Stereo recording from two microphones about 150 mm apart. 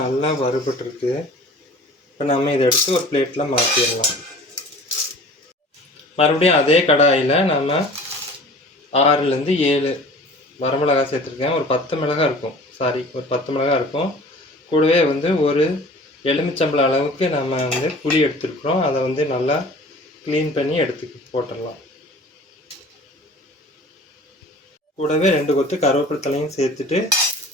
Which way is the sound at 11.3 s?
35° left (ahead or behind).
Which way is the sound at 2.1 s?
45° left (ahead or behind).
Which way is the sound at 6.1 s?
40° left (ahead or behind).